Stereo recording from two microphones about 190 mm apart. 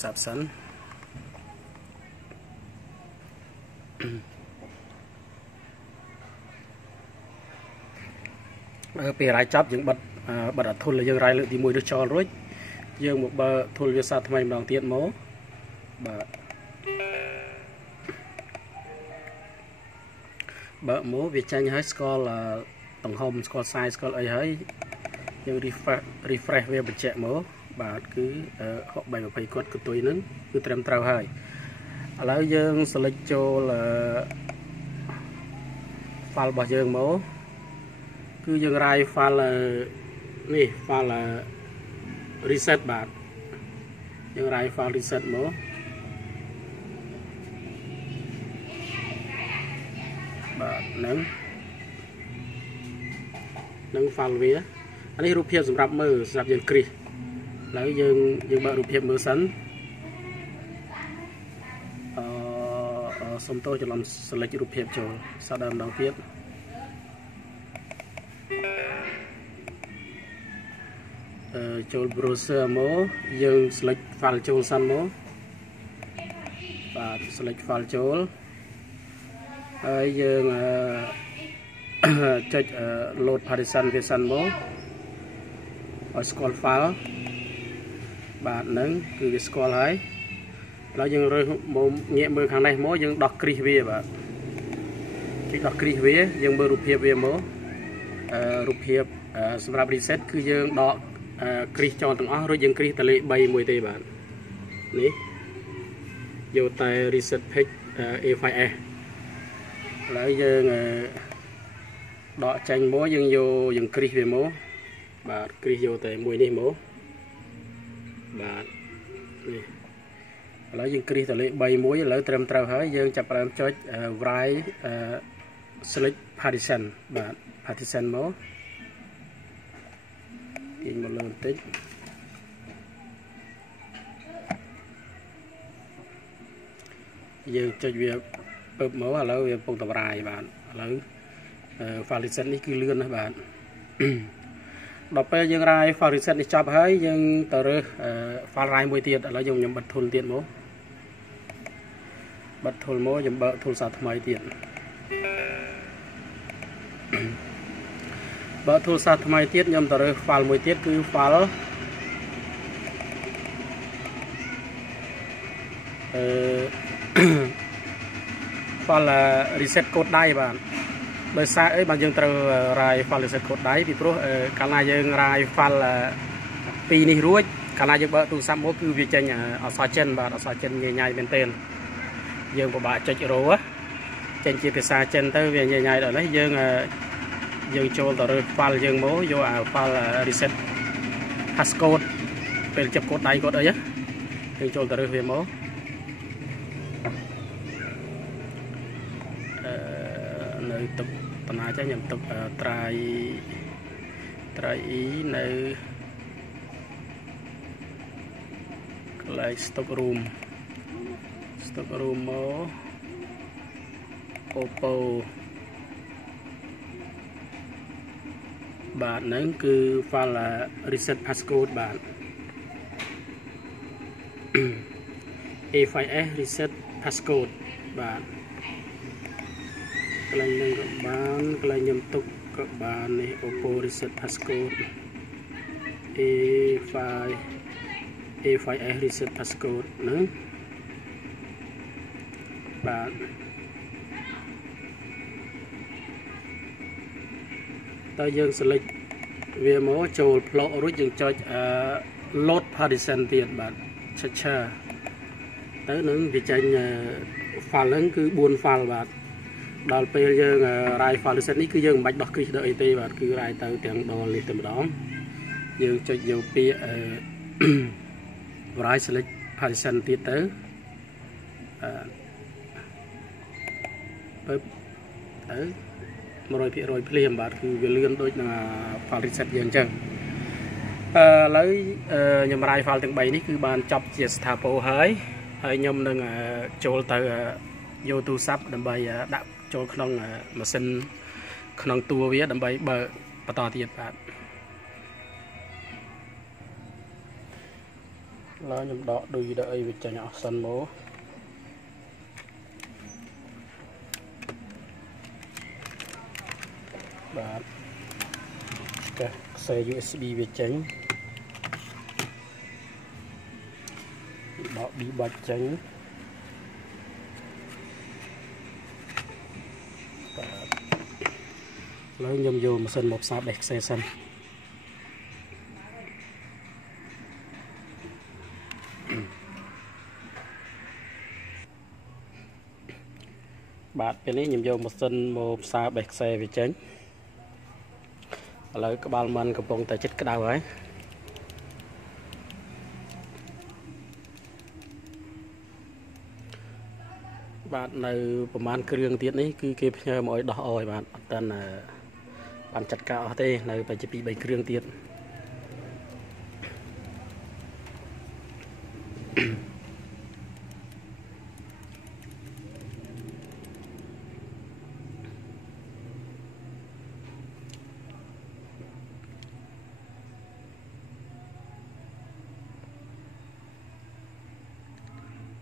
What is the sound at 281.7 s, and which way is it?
Speech, 15° right (ahead or behind).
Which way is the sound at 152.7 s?
10° right (ahead or behind).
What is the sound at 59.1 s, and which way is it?
Speech, 10° left (ahead or behind).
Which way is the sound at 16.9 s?
45° left (ahead or behind).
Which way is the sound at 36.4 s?
15° right (ahead or behind).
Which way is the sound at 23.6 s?
10° right (ahead or behind).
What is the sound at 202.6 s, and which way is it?
Speech, 10° right (ahead or behind).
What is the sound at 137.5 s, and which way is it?
A man's voice, 10° right (ahead or behind).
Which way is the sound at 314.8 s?
5° right (ahead or behind).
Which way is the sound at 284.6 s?
5° left (ahead or behind).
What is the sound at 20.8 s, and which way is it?
Speech, 5° right (ahead or behind).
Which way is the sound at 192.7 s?
10° right (ahead or behind).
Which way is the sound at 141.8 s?
10° right (ahead or behind).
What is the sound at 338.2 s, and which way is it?
Speech, centre (ahead or behind).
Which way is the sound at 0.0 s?
10° right (ahead or behind).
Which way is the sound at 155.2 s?
50° left (ahead or behind).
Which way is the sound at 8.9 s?
10° right (ahead or behind).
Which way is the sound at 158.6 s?
10° right (ahead or behind).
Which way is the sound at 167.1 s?
5° right (ahead or behind).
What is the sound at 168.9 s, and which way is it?
Speech, 10° right (ahead or behind).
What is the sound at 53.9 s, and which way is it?
A man's voice, 5° right (ahead or behind).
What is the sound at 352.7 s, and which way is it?
Speech, 15° right (ahead or behind).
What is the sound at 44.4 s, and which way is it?
Speech, 10° right (ahead or behind).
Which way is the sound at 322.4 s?
15° right (ahead or behind).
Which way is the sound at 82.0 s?
10° right (ahead or behind).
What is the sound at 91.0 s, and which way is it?
Speech, 10° right (ahead or behind).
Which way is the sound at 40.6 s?
5° right (ahead or behind).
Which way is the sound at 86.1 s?
10° right (ahead or behind).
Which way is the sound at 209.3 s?
10° right (ahead or behind).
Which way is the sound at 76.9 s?
10° right (ahead or behind).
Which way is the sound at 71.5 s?
10° right (ahead or behind).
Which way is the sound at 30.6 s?
10° right (ahead or behind).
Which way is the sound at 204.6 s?
10° right (ahead or behind).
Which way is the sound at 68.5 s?
55° left (ahead or behind).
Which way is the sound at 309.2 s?
15° right (ahead or behind).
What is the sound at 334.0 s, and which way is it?
Speech, 5° right (ahead or behind).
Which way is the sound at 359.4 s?
Centre (ahead or behind).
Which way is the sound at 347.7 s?
Centre (ahead or behind).